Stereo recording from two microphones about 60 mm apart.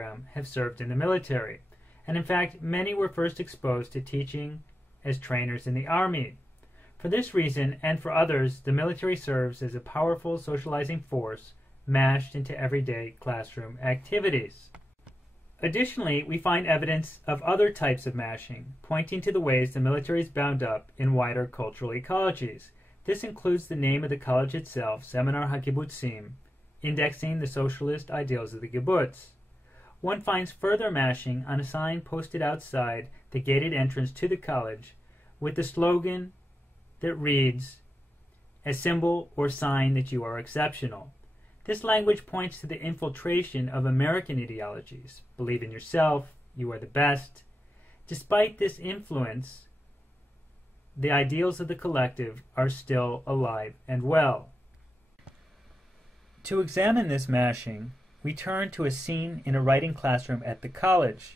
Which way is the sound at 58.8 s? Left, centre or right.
Centre.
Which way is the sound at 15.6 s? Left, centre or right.
Left.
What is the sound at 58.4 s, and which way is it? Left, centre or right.
Speech, right.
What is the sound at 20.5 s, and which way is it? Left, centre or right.
Speech, left.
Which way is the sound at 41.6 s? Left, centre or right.
Left.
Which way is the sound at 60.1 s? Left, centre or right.
Centre.